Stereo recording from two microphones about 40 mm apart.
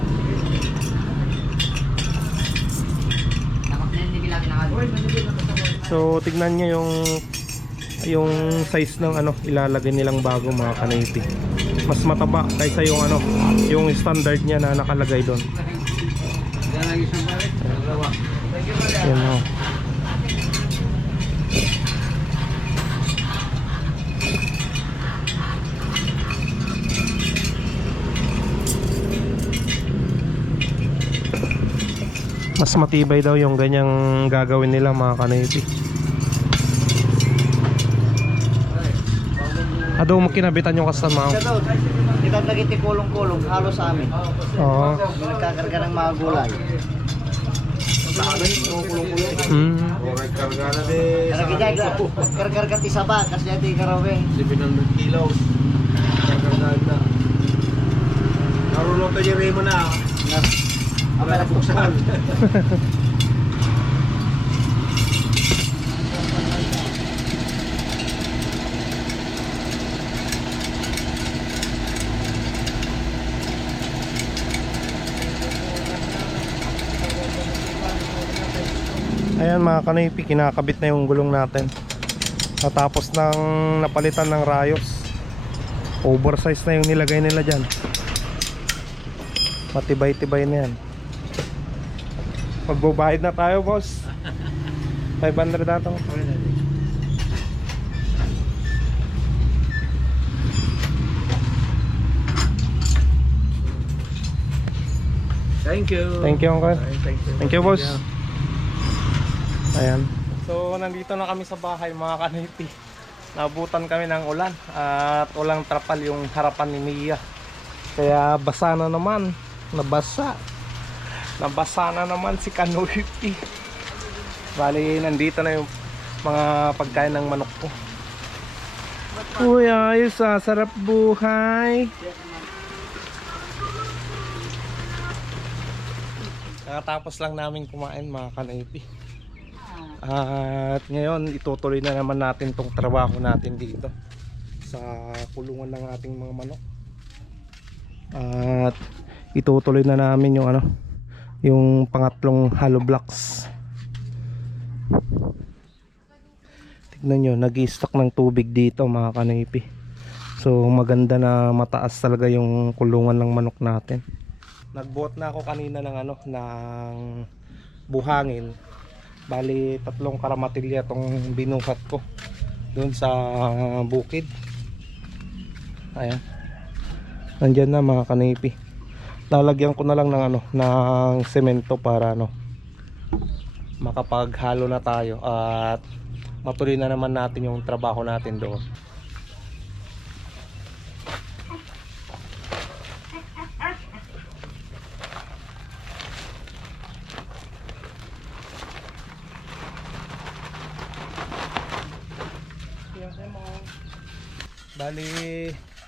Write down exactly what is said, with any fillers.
So tignan nyo yung yung size ng ano ilalagay nilang bago mga ka-native. Mas mataba kaysa yung ano yung standard niya na nakalagay doon. Yan o. Mas matibay daw yung ganyang gagawin nila mga ka-native. Ado mo kinabitan yung kasama mo? Ito nagiti kulong-kulong halos sa amin. Oo. Nagkakarga ng mga gulay. Sa amin, kulong-kulong. Hmm. Karga-karga tisaba kasi ito yung karawin. seven hundred kilos. Karga-karga. Narulong tayo yung remo na. Abay nagbuksan. Ayan mga ka-native, kinakabit na yung gulong natin. Natapos ng napalitan ng rayos. Oversize na yung nilagay nila dyan. Matibay-tibay na yan. Magbabahid na tayo boss. five hundred na ito. Thank you. Thank you uncle. Thank you, Thank you boss. Ayan. So nandito na kami sa bahay mga ka-native. Nabutan kami ng ulan at ulang trapal yung harapan ni Mia. Kaya basa na naman. Nabasa. Nabasa na naman si Kanoipi. Bali nandito na yung mga pagkain ng manok ko. Uy ayos ah, sarap buhay. Nakatapos lang namin kumain mga ka-native. At ngayon itutuloy na naman natin tong trabaho natin dito sa kulungan ng ating mga manok. At itutuloy na namin yung ano, yung pangatlong hollow blocks. Tignan nyo, nag-i-stock ng tubig dito mga ka-native. So maganda na mataas talaga yung kulungan ng manok natin. Nagbuhat na ako kanina ng ano, ng buhangin. Bali tatlong karamatilya tong binuhat ko doon sa bukid. Ayan. Nandyan na mga ka-native. Lalagyan ko na lang ng ano, ng semento para ano, makapaghalo na tayo at matuloy na naman natin yung trabaho natin doon. Bali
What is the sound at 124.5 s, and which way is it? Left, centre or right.
Speech, centre.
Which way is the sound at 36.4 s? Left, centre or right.
Right.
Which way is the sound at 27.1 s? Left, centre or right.
Right.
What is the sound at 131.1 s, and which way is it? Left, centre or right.
Speech, centre.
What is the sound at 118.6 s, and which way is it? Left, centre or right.
Speech, centre.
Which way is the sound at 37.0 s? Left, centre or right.
Centre.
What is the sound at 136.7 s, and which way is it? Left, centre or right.
Speech, centre.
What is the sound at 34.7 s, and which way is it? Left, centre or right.
Speech, right.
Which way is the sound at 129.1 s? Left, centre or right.
Centre.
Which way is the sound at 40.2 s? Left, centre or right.
Centre.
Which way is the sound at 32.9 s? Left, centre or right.
Right.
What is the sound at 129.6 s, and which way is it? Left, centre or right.
Speech, centre.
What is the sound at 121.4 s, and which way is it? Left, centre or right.
Speech, centre.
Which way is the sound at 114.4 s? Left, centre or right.
Centre.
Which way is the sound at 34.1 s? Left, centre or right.
Right.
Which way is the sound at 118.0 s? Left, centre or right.
Right.